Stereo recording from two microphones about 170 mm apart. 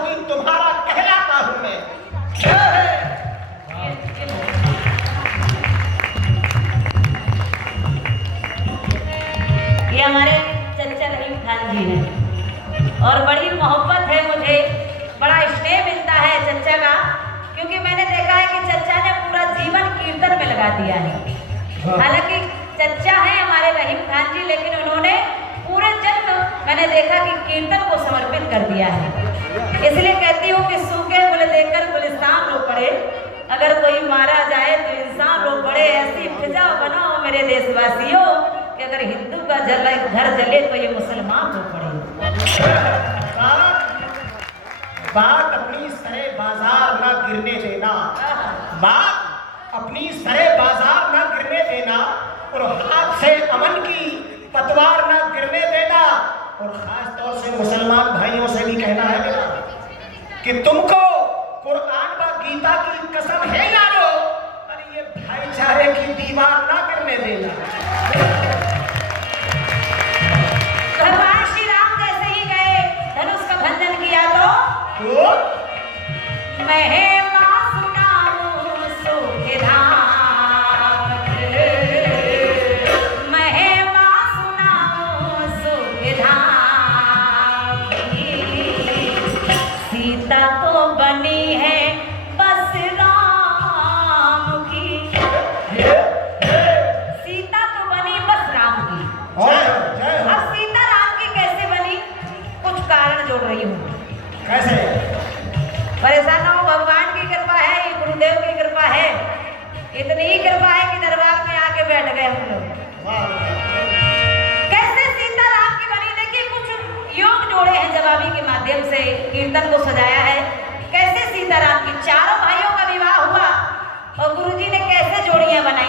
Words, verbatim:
तुम्हारा कहलाता हूं मैं। ये हमारे चच्चा रहीम खान जी हैं और बड़ी मोहब्बत है, मुझे बड़ा स्नेह मिलता है चच्चा का, क्योंकि मैंने देखा है कि चच्चा ने पूरा जीवन कीर्तन में लगा दिया है। हालांकि चच्चा है हमारे रहीम खान जी, लेकिन उन्होंने पूरे जन्म मैंने देखा कि कीर्तन को समर्पित कर दिया है। इसलिए कहती हूँ कि सूखे फूल देखकर गुलिस्तान रो पड़े, अगर कोई मारा जाए तो इंसान रो पड़े। ऐसी फिजा बनाओ मेरे देशवासियों कि अगर हिंदू का जले घर जले तो ये मुसलमान रो पड़े। बात अपनी सरे बाजार ना गिरने देना, बात अपनी सरे बाजार ना गिरने देना, और हाथ से अमन की पतवार ना गिरने देना। और खास तौर से मुसलमान भाइयों से भी कहना है मेरा कि तुमको कुरान व गीता की कसम है यारो, अरे ये भाईचारे की दीवार ना गिरने देना। भगवान श्री राम जैसे ही गए धनुष का बंधन किया तो, तो? मैं तो बनी है बस राम की, सीता तो बनी बस राम की। अब सीता राम की कैसे बनी, कुछ कारण जोड़ रही हूँ। कैसे? परेशान हो, भगवान की कृपा है, गुरुदेव की कृपा है, इतनी ही कृपा है कि दरबार में आके बैठ गए हम लोग। कैसे सीता राम की बनी, देखिए कुछ योग जोड़े हैं जवाबी के माध्यम से, कीर्तन को सजाया है। कैसे सीताराम की, चारों भाइयों का विवाह हुआ और गुरुजी ने कैसे जोड़ियां बनाई।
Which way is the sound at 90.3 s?
55° right (ahead or behind).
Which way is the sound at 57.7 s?
55° right (ahead or behind).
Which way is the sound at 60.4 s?
55° right (ahead or behind).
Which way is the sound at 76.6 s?
55° right (ahead or behind).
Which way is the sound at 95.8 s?
55° right (ahead or behind).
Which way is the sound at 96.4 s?
55° right (ahead or behind).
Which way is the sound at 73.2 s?
55° right (ahead or behind).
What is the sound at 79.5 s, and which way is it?
Music, 55° right (ahead or behind).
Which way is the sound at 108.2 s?
50° right (ahead or behind).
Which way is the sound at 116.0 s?
60° right (ahead or behind).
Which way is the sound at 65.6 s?
60° right (ahead or behind).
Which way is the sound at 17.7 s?
55° right (ahead or behind).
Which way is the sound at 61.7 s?
55° right (ahead or behind).